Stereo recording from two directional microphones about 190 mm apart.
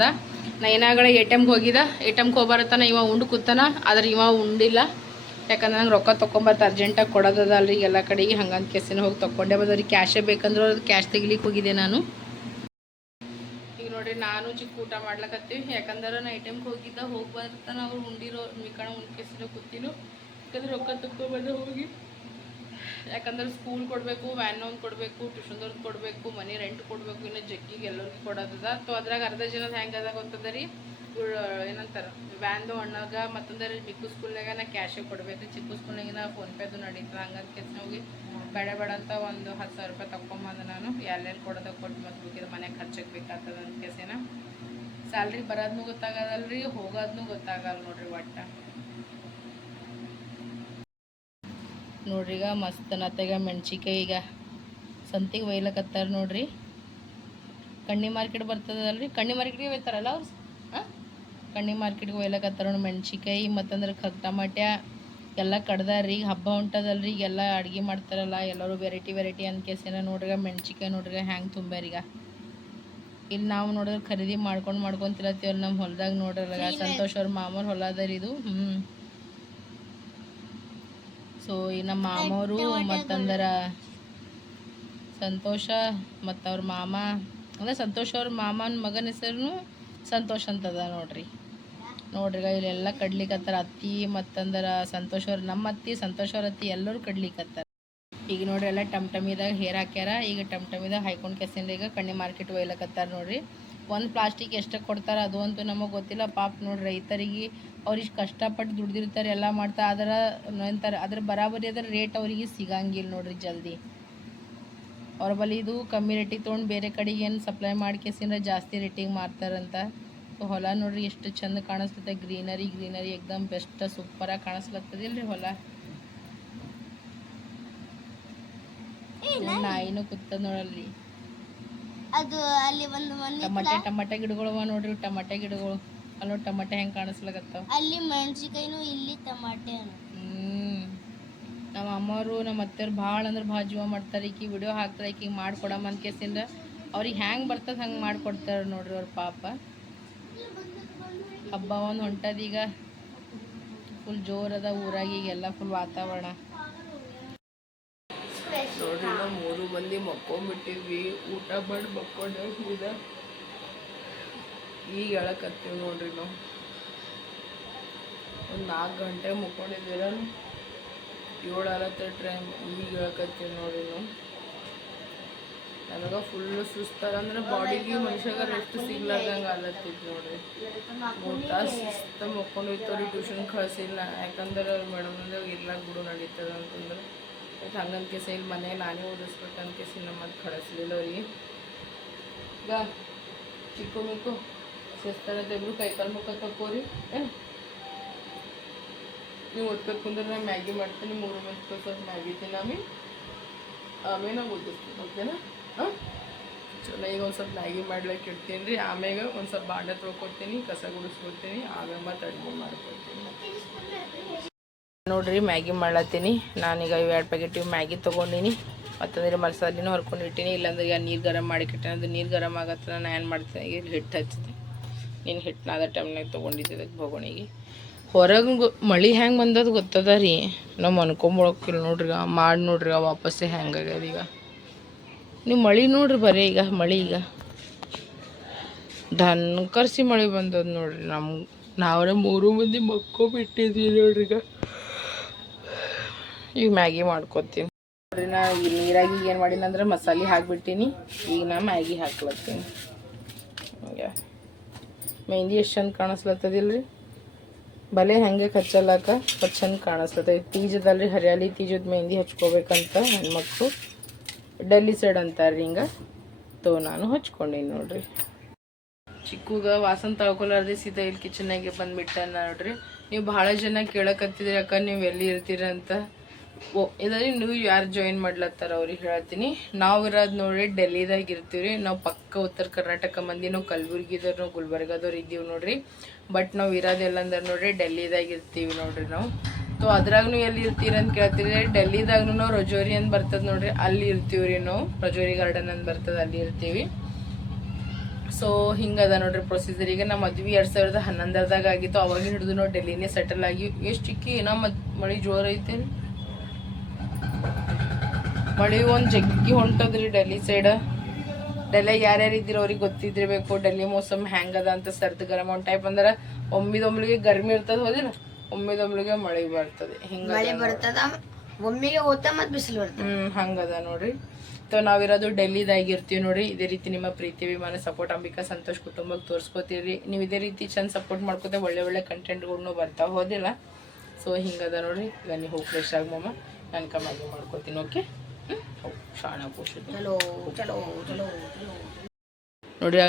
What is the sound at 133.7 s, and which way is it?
Speech, centre (ahead or behind).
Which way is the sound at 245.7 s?
5° right (ahead or behind).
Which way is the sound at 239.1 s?
15° right (ahead or behind).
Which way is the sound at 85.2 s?
Centre (ahead or behind).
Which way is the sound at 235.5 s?
10° right (ahead or behind).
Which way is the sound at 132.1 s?
15° left (ahead or behind).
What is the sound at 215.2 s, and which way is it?
Speech, centre (ahead or behind).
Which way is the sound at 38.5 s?
Centre (ahead or behind).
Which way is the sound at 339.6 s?
15° right (ahead or behind).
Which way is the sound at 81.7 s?
5° right (ahead or behind).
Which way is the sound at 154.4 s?
5° right (ahead or behind).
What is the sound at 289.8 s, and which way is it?
Speech, 5° left (ahead or behind).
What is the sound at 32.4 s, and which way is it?
Speech, 5° right (ahead or behind).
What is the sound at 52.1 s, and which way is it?
A woman's voice, 5° right (ahead or behind).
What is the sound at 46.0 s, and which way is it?
A woman's voice, centre (ahead or behind).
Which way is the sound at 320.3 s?
15° right (ahead or behind).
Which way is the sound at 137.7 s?
25° left (ahead or behind).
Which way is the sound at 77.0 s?
5° right (ahead or behind).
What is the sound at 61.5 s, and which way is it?
A woman's voice, centre (ahead or behind).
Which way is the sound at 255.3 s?
10° left (ahead or behind).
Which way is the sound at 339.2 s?
10° left (ahead or behind).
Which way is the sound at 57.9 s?
5° right (ahead or behind).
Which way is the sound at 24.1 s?
5° right (ahead or behind).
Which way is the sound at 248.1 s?
Centre (ahead or behind).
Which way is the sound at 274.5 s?
Centre (ahead or behind).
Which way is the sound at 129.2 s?
20° left (ahead or behind).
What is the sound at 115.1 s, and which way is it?
Speech, 5° right (ahead or behind).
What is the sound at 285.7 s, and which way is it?
Speech, 5° left (ahead or behind).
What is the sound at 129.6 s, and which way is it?
Speech, centre (ahead or behind).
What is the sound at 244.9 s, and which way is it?
Snort, 5° right (ahead or behind).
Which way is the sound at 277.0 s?
5° left (ahead or behind).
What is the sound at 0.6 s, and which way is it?
A woman's voice, centre (ahead or behind).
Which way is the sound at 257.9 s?
15° left (ahead or behind).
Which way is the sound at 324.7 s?
10° left (ahead or behind).